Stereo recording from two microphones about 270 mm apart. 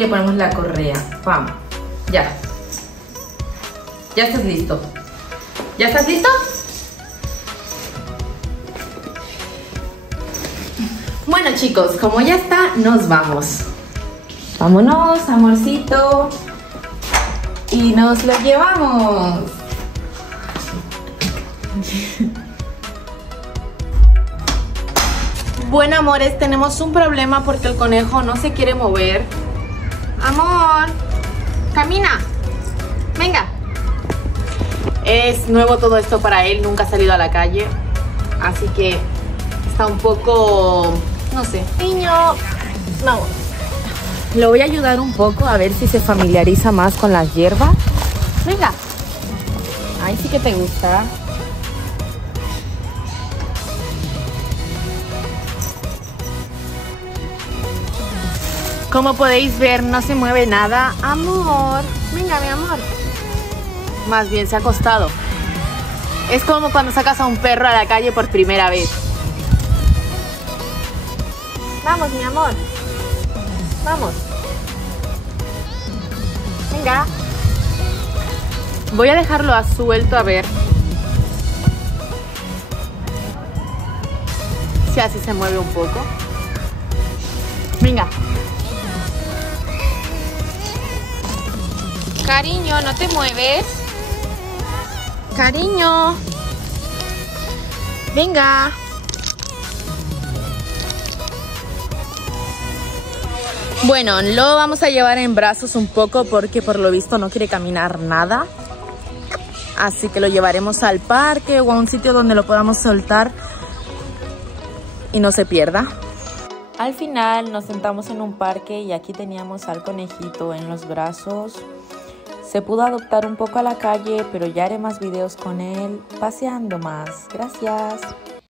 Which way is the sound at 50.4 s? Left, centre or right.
Right.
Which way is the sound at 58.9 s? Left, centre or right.
Centre.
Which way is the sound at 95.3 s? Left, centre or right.
Centre.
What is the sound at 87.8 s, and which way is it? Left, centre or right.
Music, centre.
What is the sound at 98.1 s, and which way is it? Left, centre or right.
Speech, centre.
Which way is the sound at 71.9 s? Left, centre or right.
Centre.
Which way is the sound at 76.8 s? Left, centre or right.
Centre.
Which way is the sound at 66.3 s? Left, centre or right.
Centre.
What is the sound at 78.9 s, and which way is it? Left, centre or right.
Speech, centre.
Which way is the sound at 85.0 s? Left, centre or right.
Centre.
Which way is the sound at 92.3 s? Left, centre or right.
Centre.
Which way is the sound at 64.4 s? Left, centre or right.
Centre.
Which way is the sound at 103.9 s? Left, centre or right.
Centre.